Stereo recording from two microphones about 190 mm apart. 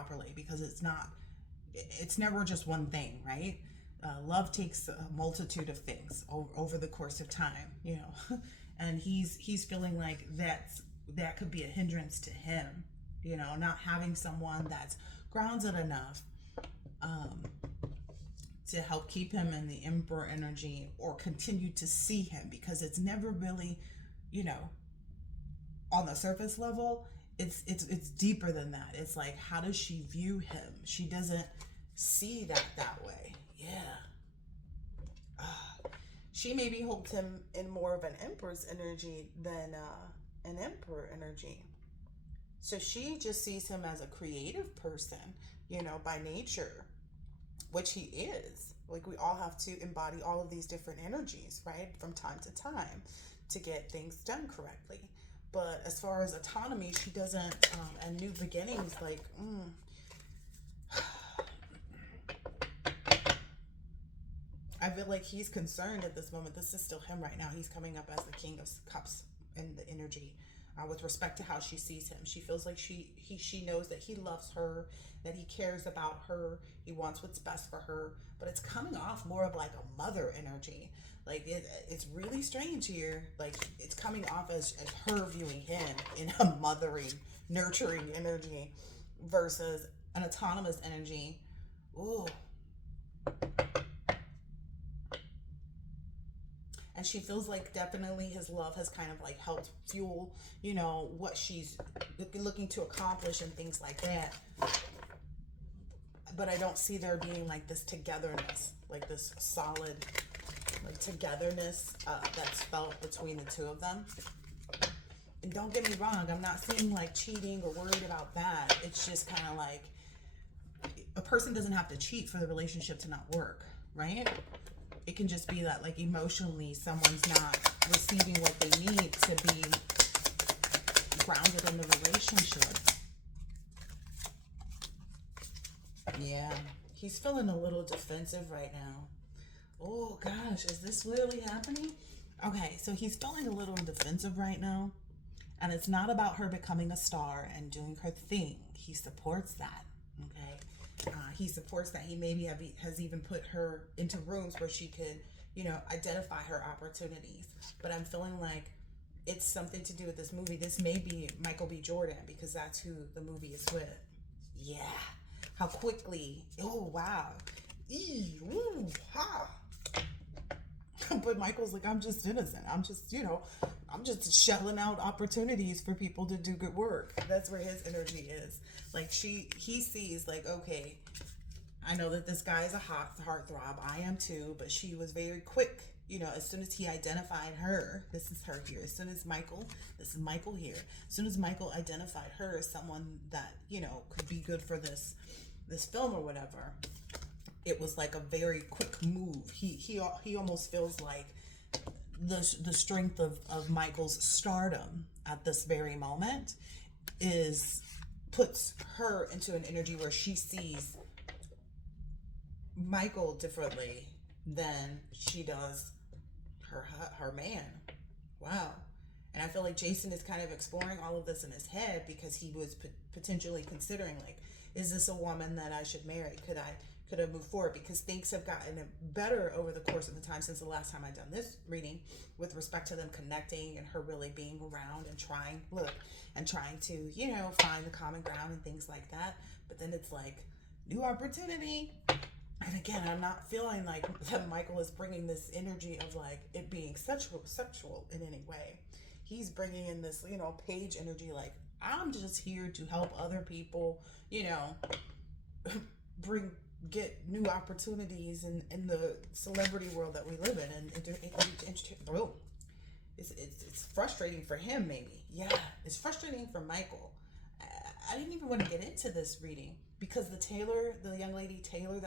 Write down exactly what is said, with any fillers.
properly, because it's not, it's never just one thing, right? Uh, love takes a multitude of things over, over the course of time, you know, and he's, he's feeling like that's, that could be a hindrance to him, you know, not having someone that's grounded enough um, to help keep him in the Emperor energy or continue to see him, because it's never really, you know, on the surface level, it's, it's, it's deeper than that. It's like, how does she view him? She doesn't see that that way. Yeah. Uh, she maybe holds him in more of an Empress energy than uh, an Emperor energy. So she just sees him as a creative person, you know, by nature, which he is. Like, we all have to embody all of these different energies, right, from time to time to get things done correctly. But as far as autonomy, she doesn't, um, and new beginnings, like, mm, I feel like he's concerned at this moment. This is still him right now. He's coming up as the King of Cups in the energy uh, with respect to how she sees him. She feels like she, he, she knows that he loves her, that he cares about her. He wants what's best for her, but it's coming off more of like a mother energy. Like, it, it's really strange here. Like, it's coming off as, as her viewing him in a mothering, nurturing energy versus an autonomous energy. Ooh. And she feels like definitely his love has kind of like helped fuel, you know, what she's looking to accomplish and things like that. But I don't see there being like this togetherness, like this solid like togetherness uh, that's felt between the two of them. And don't get me wrong, I'm not seeing like cheating or worried about that. It's just kind of like a person doesn't have to cheat for the relationship to not work, right? It can just be that like emotionally someone's not receiving what they need to be grounded in the relationship. Yeah, he's feeling a little defensive right now. Oh gosh, is this really happening? Okay, so he's feeling a little defensive right now. And it's not about her becoming a star and doing her thing. He supports that, okay? Uh, he supports that. He maybe have, has even put her into rooms where she could, you know, identify her opportunities. But I'm feeling like it's something to do with this movie. This may be Michael B. Jordan, because that's who the movie is with. Yeah. How quickly. Oh, wow. Eee, ooh, ha. But Michael's like, I'm just innocent. I'm just, you know, I'm just shelling out opportunities for people to do good work. That's where his energy is. Like, she, he sees like, okay, I know that this guy is a hot heartthrob. I am too, but she was very quick. You know, as soon as he identified her, this is her here. As soon as Michael, this is Michael here. As soon as Michael identified her as someone that, you know, could be good for this, this film or whatever, it was like a very quick move. He he he almost feels like the the strength of, of Michael's stardom at this very moment is puts her into an energy where she sees Michael differently than she does her her man. Wow. And I feel like Jason is kind of exploring all of this in his head, because he was p- potentially considering like, is this a woman that I should marry? Could I could I move forward? Because things have gotten better over the course of the time since the last time I've done this reading with respect to them connecting and her really being around and trying, look, and trying to, you know, find the common ground and things like that. But then it's like, new opportunity. And again, I'm not feeling like that Michael is bringing this energy of like it being sexual, sexual in any way. He's bringing in this, you know, page energy, like, I'm just here to help other people, you know, bring, get new opportunities in, in the celebrity world that we live in. And it, it, it, it, it's, it's, it's frustrating for him, maybe. Yeah, it's frustrating for Michael. I, I didn't even want to get into this reading, because the Taylor, the young lady Taylor that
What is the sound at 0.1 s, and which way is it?
Speech, 35° left (ahead or behind).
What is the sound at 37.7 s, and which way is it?
Speech, 10° left (ahead or behind).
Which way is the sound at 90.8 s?
30° left (ahead or behind).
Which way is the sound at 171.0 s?
25° left (ahead or behind).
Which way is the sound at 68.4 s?
25° left (ahead or behind).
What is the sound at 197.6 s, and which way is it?
Speech, 25° left (ahead or behind).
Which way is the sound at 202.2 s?
30° left (ahead or behind).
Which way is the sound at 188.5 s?
15° left (ahead or behind).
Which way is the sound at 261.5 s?
25° left (ahead or behind).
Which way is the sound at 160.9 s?
15° left (ahead or behind).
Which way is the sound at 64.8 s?
25° left (ahead or behind).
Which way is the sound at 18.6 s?
35° left (ahead or behind).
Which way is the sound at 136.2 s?
25° left (ahead or behind).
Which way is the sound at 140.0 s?
25° left (ahead or behind).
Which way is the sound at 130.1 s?
15° left (ahead or behind).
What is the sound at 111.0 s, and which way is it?
Speech, 25° left (ahead or behind).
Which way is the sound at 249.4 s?
20° left (ahead or behind).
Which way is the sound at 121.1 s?
30° left (ahead or behind).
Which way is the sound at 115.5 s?
25° left (ahead or behind).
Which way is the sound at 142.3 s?
30° left (ahead or behind).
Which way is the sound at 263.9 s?
25° left (ahead or behind).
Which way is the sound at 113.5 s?
25° left (ahead or behind).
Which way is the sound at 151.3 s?
30° left (ahead or behind).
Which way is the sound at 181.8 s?
30° left (ahead or behind).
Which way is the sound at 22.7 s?
30° left (ahead or behind).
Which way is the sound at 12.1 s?
35° left (ahead or behind).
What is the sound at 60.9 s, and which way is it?
Gasp, 20° left (ahead or behind).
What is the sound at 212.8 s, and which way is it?
Speech, 25° left (ahead or behind).